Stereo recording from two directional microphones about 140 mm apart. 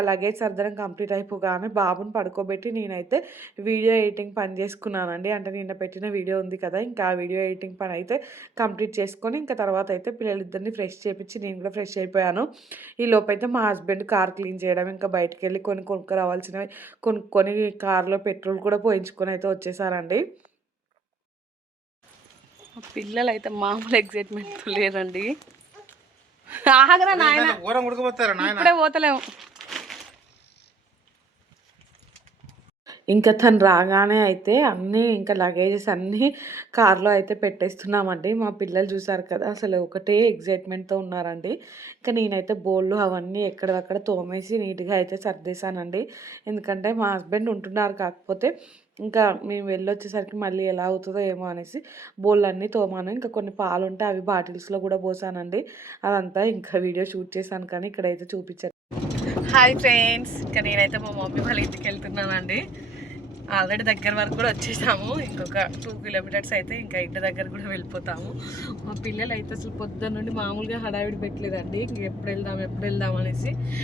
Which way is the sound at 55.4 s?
20° right (ahead or behind).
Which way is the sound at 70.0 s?
10° left (ahead or behind).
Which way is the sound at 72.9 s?
10° left (ahead or behind).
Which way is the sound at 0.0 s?
20° right (ahead or behind).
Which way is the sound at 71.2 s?
25° left (ahead or behind).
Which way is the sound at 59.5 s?
5° left (ahead or behind).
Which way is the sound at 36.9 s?
20° right (ahead or behind).